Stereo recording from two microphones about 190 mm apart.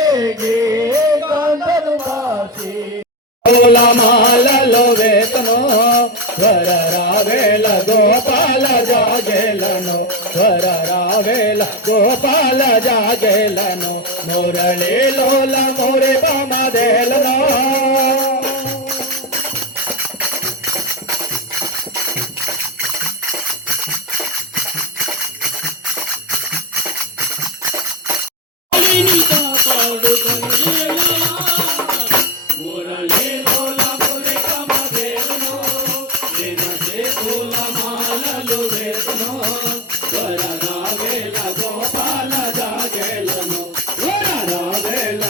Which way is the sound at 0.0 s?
20° right (ahead or behind).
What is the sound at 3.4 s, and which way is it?
Music, 50° left (ahead or behind).